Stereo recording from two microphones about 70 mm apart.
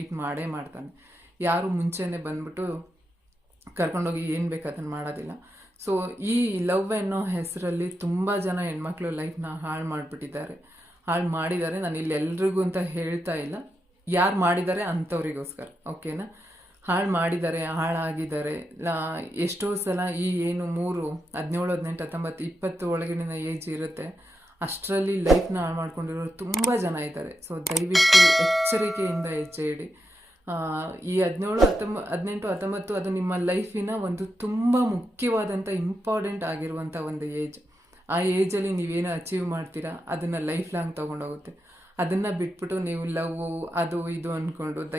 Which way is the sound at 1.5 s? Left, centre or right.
Right.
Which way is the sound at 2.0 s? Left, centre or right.
Right.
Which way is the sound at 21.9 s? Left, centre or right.
Right.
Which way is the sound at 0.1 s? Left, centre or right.
Right.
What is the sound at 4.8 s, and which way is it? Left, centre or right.
Speech, right.